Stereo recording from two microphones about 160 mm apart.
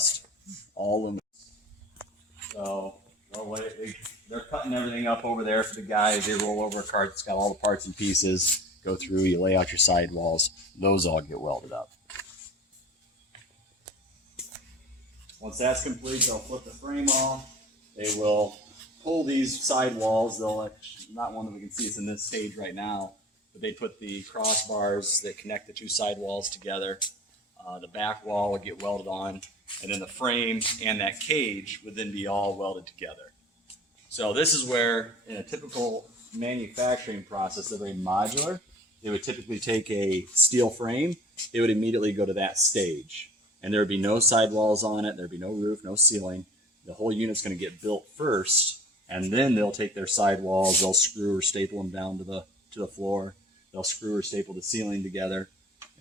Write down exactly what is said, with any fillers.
all aluminum. So, well, it, it, they're cutting everything up over there for the guys. They roll over a cart that's got all the parts and pieces. Go through, you lay out your sidewalls. Those all get welded up. Once that's complete, they'll flip the frame off. They will pull these sidewalls. They'll, not one that we can see, it's in this stage right now, but they put the crossbars that connect the two sidewalls together. Uh, the back wall will get welded on, and then the frame and that cage would then be all welded together. So this is where, in a typical manufacturing process, they're very modular. They would typically take a steel frame. It would immediately go to that stage, and there would be no sidewalls on it. There'd be no roof, no ceiling. The whole unit's going to get built first, and then they'll take their sidewalls. They'll screw or staple them down to the to the floor. They'll screw or staple the ceiling together.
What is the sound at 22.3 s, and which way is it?
Speech, 85° left.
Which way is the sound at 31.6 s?
50° left (ahead or behind).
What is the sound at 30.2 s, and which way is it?
Speech, 45° left (ahead or behind).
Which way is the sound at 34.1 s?
35° left (ahead or behind).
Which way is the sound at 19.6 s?
15° right (ahead or behind).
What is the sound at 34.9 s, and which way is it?
Speech, 15° left (ahead or behind).